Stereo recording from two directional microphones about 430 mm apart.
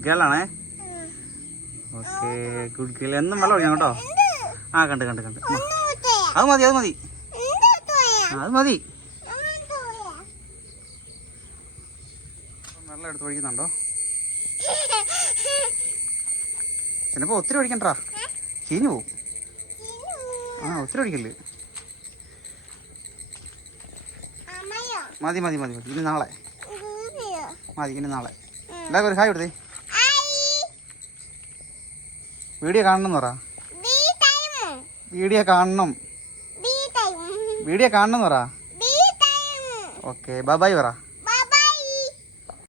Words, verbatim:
ഗേളാണേ. Okay, good girl. എന്നും വെള്ളം ഒഴിക്കണം കേട്ടോ. ആ കണ്ട് കണ്ട് കണ്ട് അത് മതി അത് മതി അത് മതി. വെള്ളം എടുത്ത് ഒഴിക്കുന്നുണ്ടോ? ചിലപ്പോൾ ഒത്തിരി ഒഴിക്കണ്ടാ, ചീഞ്ഞു പോവും. ആ ഒത്തിരി ഒഴിക്കല്ലേ. മതി മതി മതി മതി. ഇനി നാളെ മതി, ഇനി നാളെ. എല്ലാവർക്കും ഒരു ഹായ് കൊടുത്തേ. വീഡിയോ കാണണം പറ. വീഡിയോ കാണണം വീഡിയോ കാണണം പറ. ഓക്കെ, ബൈ ബൈ പറ.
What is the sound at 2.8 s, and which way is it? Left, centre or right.
A child's voice, centre.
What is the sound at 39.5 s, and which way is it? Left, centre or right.
Baby cry, centre.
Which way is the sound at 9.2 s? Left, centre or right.
Centre.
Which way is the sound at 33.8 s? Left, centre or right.
Centre.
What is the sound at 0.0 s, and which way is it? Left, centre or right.
Speech, centre.